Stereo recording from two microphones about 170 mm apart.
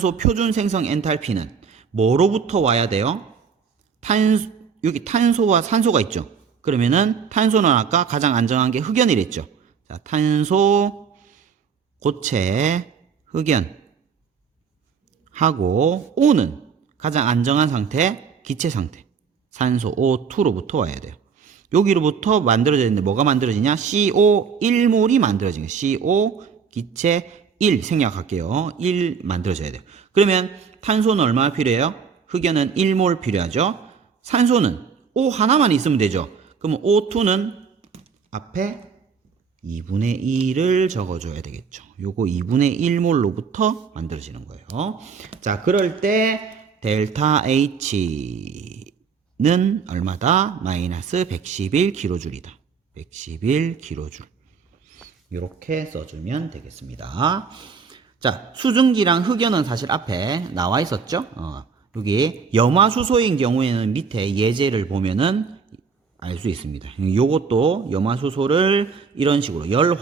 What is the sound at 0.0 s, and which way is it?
A man's voice, 45° right (ahead or behind).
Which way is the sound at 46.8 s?
40° right (ahead or behind).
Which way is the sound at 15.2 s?
45° right (ahead or behind).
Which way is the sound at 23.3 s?
45° right (ahead or behind).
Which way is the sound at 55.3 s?
50° right (ahead or behind).